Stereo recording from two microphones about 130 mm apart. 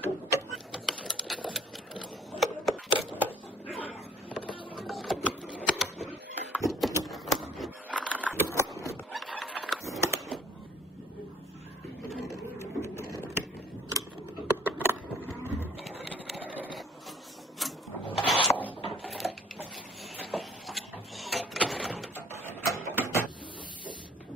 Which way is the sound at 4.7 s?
Centre (ahead or behind).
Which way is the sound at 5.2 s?
5° left (ahead or behind).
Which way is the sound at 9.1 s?
Centre (ahead or behind).